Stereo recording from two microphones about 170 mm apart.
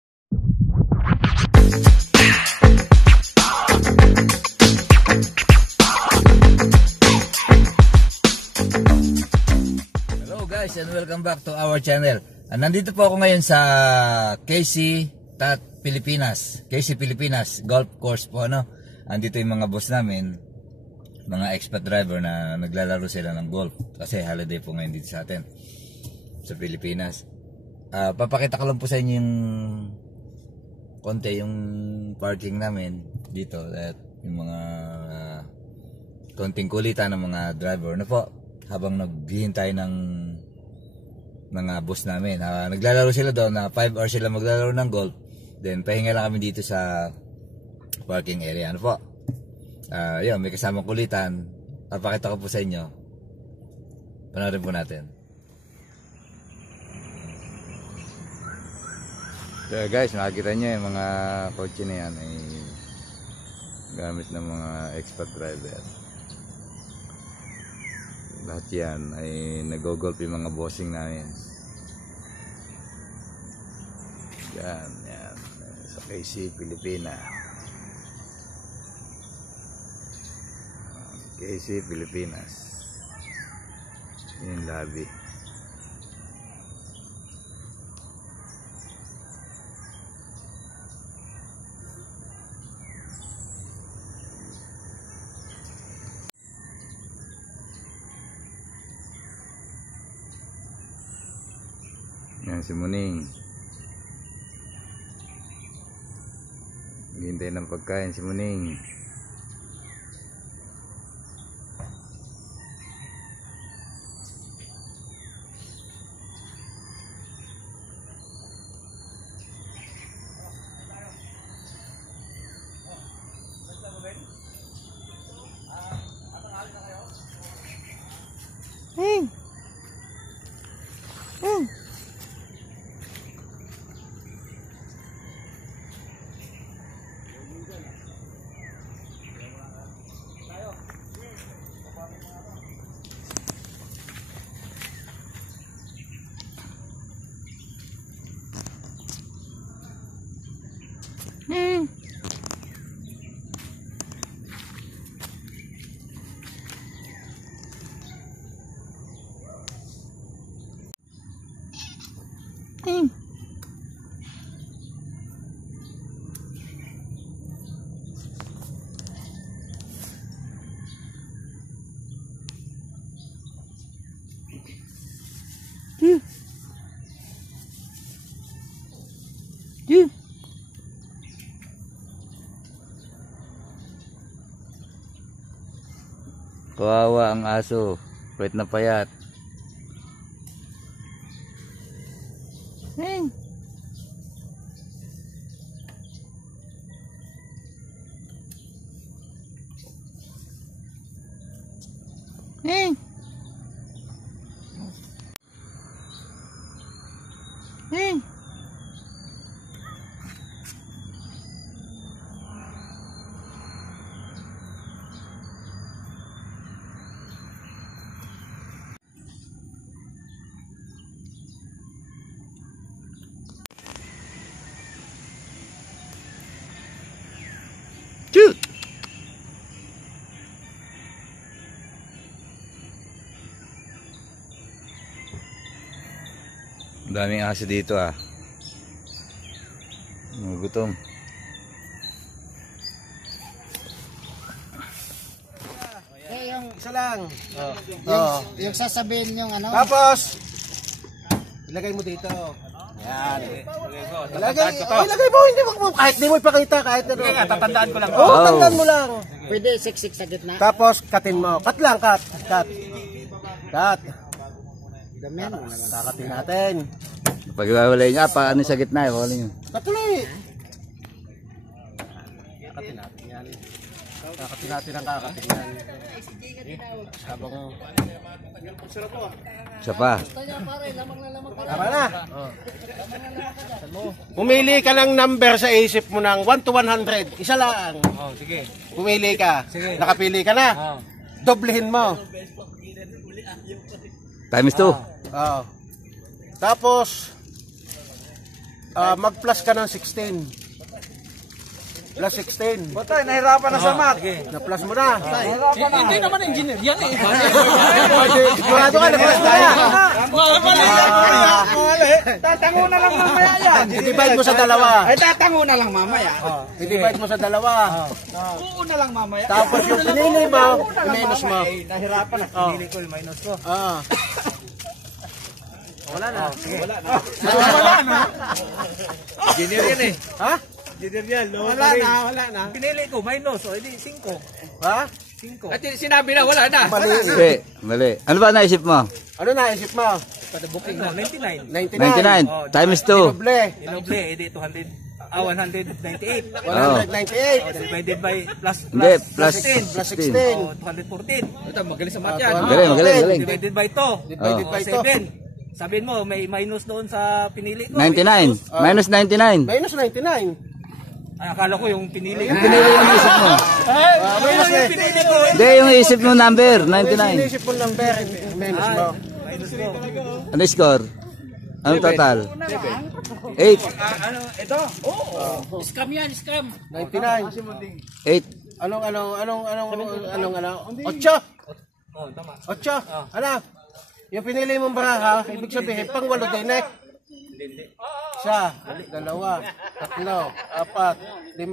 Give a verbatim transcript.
Hello guys and welcome back to our channel. Nandito po ako ngayon sa K C Tat Pilipinas, K C Pilipinas Golf Course po, ano. Andito yung mga boss namin, mga expat driver na naglalaro sila ng golf kasi holiday po ngayon dito sa atin sa Pilipinas. Uh, papakita ko lang po sa inyo yung konti yung parking namin dito at yung mga uh, konting kulitan ng mga driver na po habang naghihintay ng mga boss namin. Uh, naglalaro sila doon na five hours sila maglalaro ng golf, then pahinga lang kami dito sa parking area, ano po. Uh, yun, may kasamang kulitan. Papakita ko po sa inyo. Panoorin po natin. So guys, makikita nyo yung mga kotse na yan ay gamit ng mga expat driver. Lahat yan ay nag-golf yung mga bossing namin. Yan, yan. Sa K C Pilipinas. K C Pilipinas. Yung lobby. Yan si Muning. Hintay ng pagkain si Muning. Hey. Oh. Hmm. Hmm. Hmm. Hmm. Kawawa ang aso, pwet na payat. Hmm. Hmm. Hey. Cute. Daming aso dito ah. Gutom. Eh, yung isa lang. Oh. Yung, oh. yung sasabihin yung ano. Tapos ilagay mo dito. Yan. Ilagay, oh, ilagay mo, hindi mo kahit hindi mo ipakita kahit ano. Sige, tatandaan ko lang. Oo, oh, tandaan mo lang. Pwede siksik sa gitna. Tapos katin mo. Cut lang, cut. Cut. Cut. Damihan mo naman. Kakatin natin. Pag iwawalay niya, pa ano sa gitna, iwawalay niyo. Katuloy. Kakatin natin yan. Kakatin natin ang kakatin yan. Sabang isa pa. Tama na. Pumili ka ng number sa isip mo ng one to one hundred. Isa lang. Oh, sige. Pumili ka. Sige. Nakapili ka na. Doblehin mo. Times two. Oh. Tapos uh, mag-plus ka ng sixteen. Plus sixteen. Botay, nahirapan na sa math. Na-plus mo na. Hindi naman engineer yan eh. Sigurado ka, na-plus na yan. Tatango na lang mamaya yan. I-divide mo sa dalawa. Ay, tatango na lang mamaya. I-divide mo sa dalawa. Oo na lang mamaya. Tapos yung pinili mo, minus mo. Nahirapan na. Pinili ko, minus ko. Wala na. Wala na. Wala na. Engineer yan eh. Ha? Engineer yan. Wala na, wala na. Pinili ko, minus. O, hindi, cinco. Ha? cinco. At sinabi na, wala na. Mali. Mali. Ano ba naisip mo? Ano naisip mo? Kada booking na, ninety-nine. ninety-nine. Times two. Inoble. Inoble, edi two hundred. Ah, one hundred ninety-eight. one ninety-eight. Divided by plus plus sixteen. two hundred fourteen. Ito, magaling sa math yan. Magaling, magaling, magaling. Divided by two. Divided by seven. Sabihin mo, may minus doon sa pinili ko. ninety-nine. Minus ninety-nine. Minus ninety-nine. Ay, akala ko yung pinili. Yung pinili yung isip mo. Minus yung pinili ko. Hindi, yung isip mo number, ninety-nine. Yung isip mo number, minus mo. Minus mo. Ano score? Ano total? eight. Ano, ito? Oo. Scam yan, scam. ninety-nine. eight. Anong, anong, anong, anong, anong, anong, ocho. Oh, tama. ocho. Ano? Yung pinili mong baraha, ibig sabihin, pang walo din eh. Isa, dalawa, tatlo, apat, lima.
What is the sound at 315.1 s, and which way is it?
Speech, 50° right (ahead or behind).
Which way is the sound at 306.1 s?
30° left (ahead or behind).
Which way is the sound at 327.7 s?
35° left (ahead or behind).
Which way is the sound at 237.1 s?
5° left (ahead or behind).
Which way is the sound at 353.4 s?
25° right (ahead or behind).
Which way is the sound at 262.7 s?
45° right (ahead or behind).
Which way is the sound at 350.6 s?
20° right (ahead or behind).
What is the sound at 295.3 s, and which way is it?
A man's voice, centre (ahead or behind).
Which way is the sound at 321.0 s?
35° right (ahead or behind).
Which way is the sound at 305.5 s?
30° right (ahead or behind).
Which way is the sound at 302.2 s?
10° left (ahead or behind).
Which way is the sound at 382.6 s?
5° left (ahead or behind).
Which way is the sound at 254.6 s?
Centre (ahead or behind).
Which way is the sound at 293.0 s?
55° right (ahead or behind).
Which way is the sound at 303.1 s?
15° right (ahead or behind).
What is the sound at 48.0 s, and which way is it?
Speech, 10° left (ahead or behind).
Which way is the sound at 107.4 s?
5° left (ahead or behind).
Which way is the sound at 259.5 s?
55° right (ahead or behind).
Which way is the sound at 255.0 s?
15° left (ahead or behind).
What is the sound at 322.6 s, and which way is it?
Speech, 15° right (ahead or behind).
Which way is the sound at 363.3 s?
35° left (ahead or behind).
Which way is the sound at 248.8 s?
30° right (ahead or behind).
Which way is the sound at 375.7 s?
65° right (ahead or behind).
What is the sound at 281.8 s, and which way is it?
Speech, 15° right (ahead or behind).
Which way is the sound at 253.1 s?
30° left (ahead or behind).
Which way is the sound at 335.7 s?
55° left (ahead or behind).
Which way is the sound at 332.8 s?
15° right (ahead or behind).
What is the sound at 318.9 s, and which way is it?
A man's voice, 40° right (ahead or behind).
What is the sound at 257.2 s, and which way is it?
Speech, 25° right (ahead or behind).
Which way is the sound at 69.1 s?
10° left (ahead or behind).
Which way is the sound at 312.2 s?
60° right (ahead or behind).